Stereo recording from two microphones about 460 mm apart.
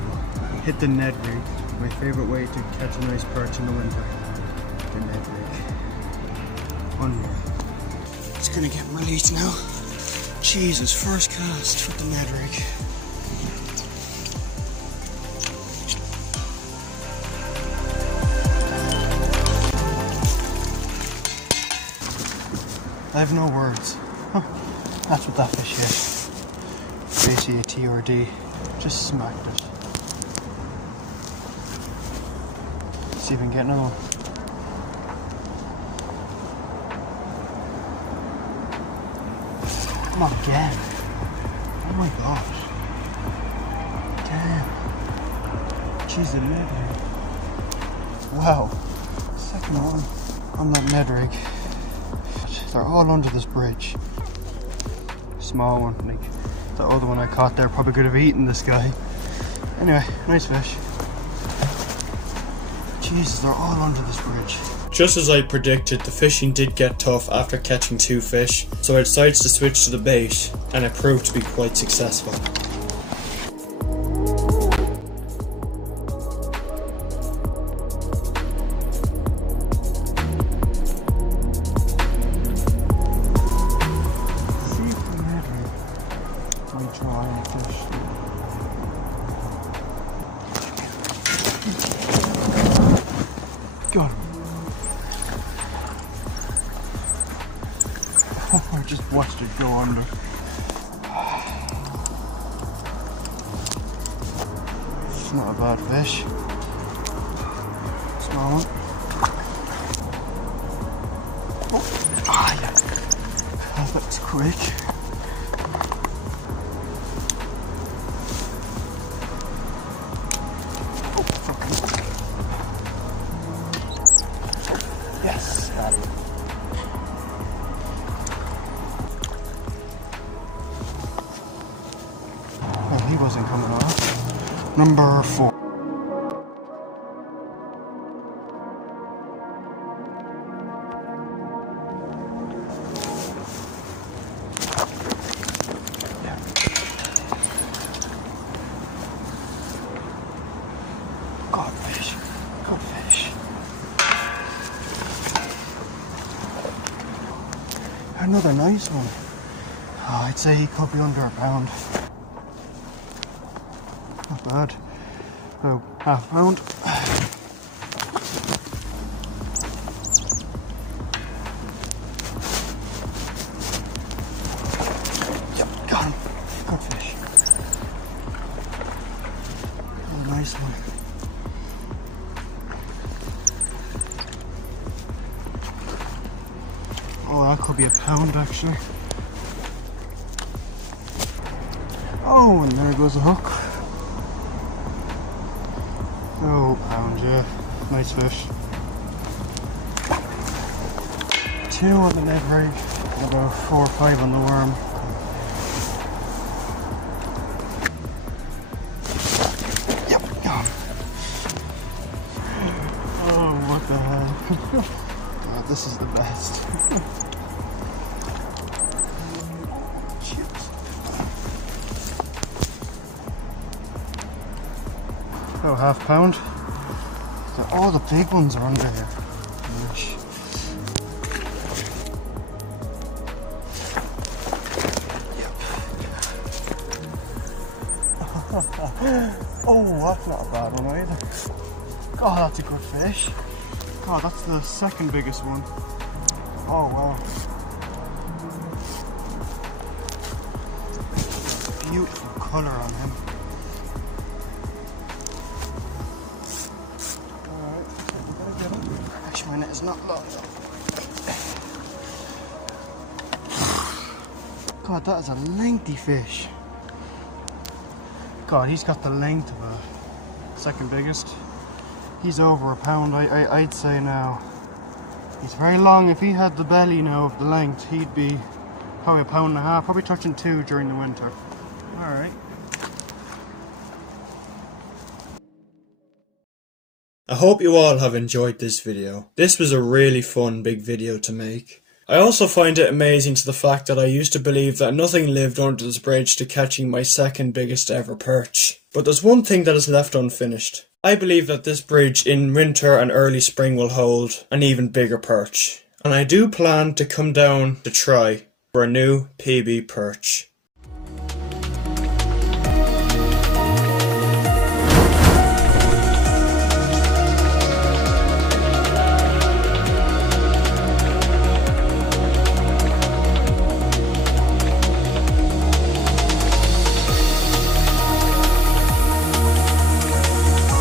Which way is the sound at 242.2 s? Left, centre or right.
Right.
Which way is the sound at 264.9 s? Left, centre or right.
Right.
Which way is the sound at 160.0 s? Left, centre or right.
Right.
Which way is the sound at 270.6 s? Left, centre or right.
Right.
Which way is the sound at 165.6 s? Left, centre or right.
Right.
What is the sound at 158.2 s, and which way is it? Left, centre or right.
Speech, right.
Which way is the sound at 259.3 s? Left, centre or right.
Right.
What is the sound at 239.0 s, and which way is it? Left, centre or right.
Speech, right.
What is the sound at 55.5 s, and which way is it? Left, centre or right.
Speech, right.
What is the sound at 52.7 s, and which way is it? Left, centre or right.
Speech, right.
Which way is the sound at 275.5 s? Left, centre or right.
Right.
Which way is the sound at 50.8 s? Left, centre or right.
Right.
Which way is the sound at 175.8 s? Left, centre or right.
Right.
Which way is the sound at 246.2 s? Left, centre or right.
Right.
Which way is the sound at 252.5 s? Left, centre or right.
Right.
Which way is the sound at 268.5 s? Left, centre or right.
Right.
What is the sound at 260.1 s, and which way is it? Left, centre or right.
Speech, right.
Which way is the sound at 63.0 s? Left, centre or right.
Right.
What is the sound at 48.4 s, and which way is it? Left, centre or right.
Speech, right.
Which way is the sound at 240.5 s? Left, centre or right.
Centre.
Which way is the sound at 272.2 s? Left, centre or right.
Right.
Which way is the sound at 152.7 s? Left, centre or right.
Right.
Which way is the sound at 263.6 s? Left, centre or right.
Right.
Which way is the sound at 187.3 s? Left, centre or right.
Right.